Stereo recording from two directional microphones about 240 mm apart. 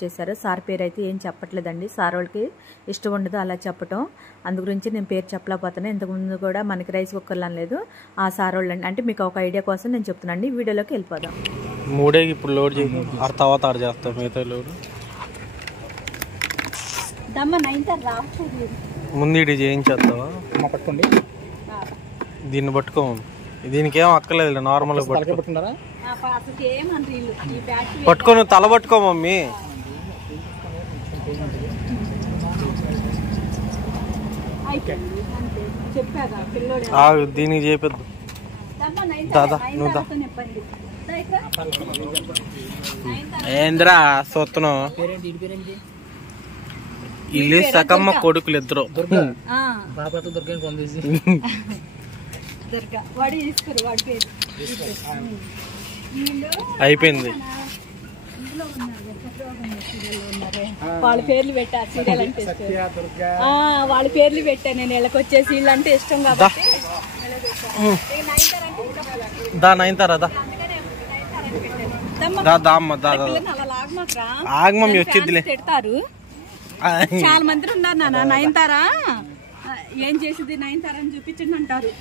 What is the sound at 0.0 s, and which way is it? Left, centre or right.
A woman's voice, centre.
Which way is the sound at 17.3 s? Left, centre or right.
Centre.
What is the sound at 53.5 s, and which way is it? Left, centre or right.
Speech, centre.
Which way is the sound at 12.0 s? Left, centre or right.
Centre.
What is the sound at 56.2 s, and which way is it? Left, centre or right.
Speech, centre.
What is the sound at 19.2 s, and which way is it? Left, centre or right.
Speech, centre.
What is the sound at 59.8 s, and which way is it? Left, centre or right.
Speech, right.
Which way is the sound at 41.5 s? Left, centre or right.
Centre.